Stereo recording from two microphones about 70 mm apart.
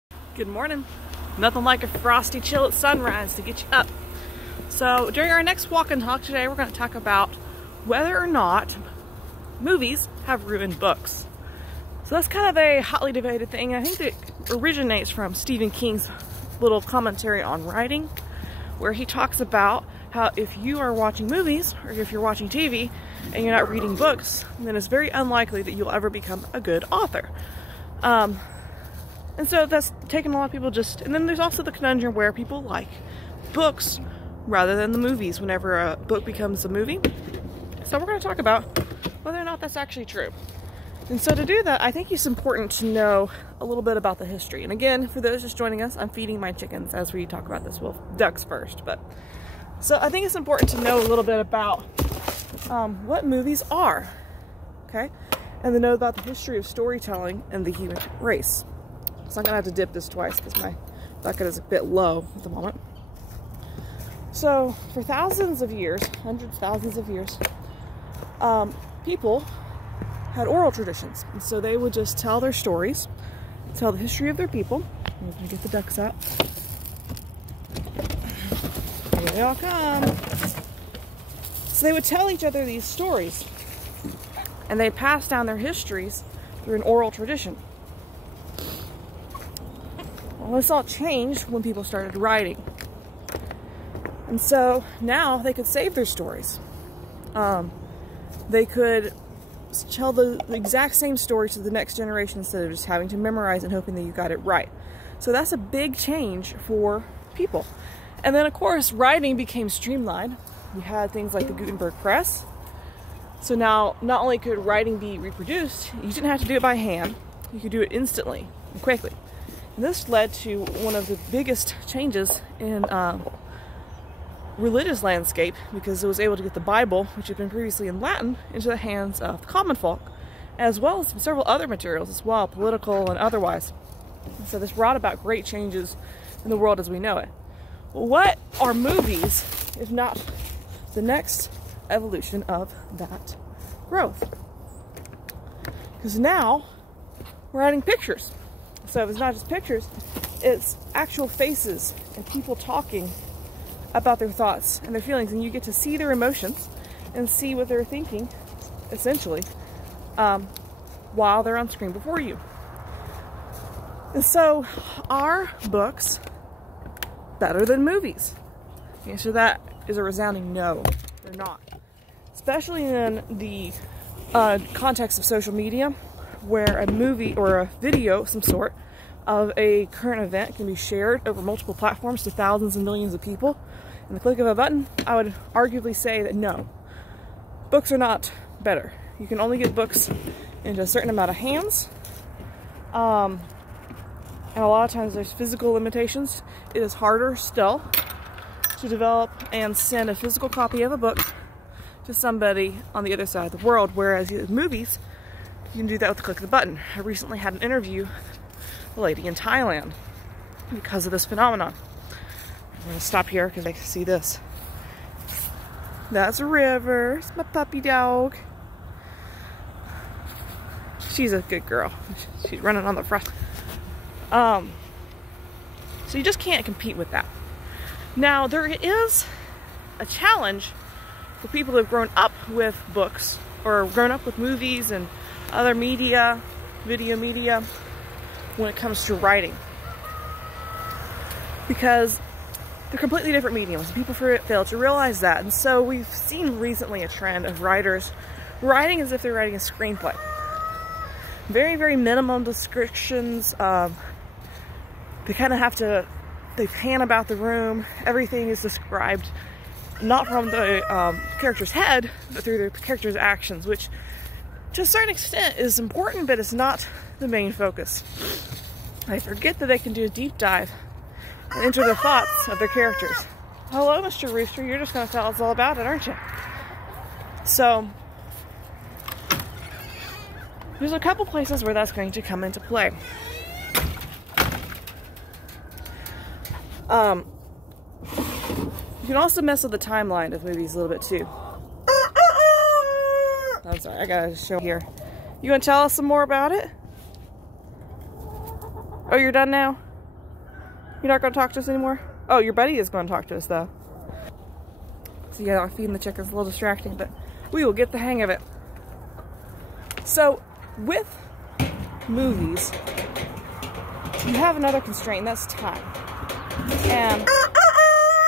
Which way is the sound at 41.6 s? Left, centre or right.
Right.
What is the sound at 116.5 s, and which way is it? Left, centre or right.
Speech, centre.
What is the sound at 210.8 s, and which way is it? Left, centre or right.
Speech, right.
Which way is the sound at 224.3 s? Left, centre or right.
Centre.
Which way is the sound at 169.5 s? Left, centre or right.
Right.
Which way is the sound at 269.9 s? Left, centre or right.
Right.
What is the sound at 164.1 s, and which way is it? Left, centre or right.
A woman's voice, right.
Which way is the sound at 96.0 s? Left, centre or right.
Right.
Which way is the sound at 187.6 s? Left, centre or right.
Right.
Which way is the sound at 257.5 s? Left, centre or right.
Right.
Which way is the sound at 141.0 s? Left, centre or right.
Right.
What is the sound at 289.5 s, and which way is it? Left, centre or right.
Speech, centre.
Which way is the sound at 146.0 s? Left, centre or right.
Right.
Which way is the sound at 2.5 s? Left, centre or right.
Centre.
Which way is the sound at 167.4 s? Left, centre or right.
Right.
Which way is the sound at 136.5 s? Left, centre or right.
Right.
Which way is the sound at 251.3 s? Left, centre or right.
Right.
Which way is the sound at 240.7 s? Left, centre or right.
Right.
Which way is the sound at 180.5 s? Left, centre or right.
Right.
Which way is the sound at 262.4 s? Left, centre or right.
Right.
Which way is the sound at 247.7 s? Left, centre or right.
Right.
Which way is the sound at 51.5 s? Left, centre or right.
Left.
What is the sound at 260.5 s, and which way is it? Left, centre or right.
Speech, centre.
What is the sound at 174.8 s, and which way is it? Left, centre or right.
A woman's voice, right.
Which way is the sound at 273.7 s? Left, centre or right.
Right.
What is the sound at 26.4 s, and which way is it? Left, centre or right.
Speech, right.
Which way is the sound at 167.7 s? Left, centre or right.
Right.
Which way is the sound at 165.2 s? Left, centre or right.
Right.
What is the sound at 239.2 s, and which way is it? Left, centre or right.
Speech, right.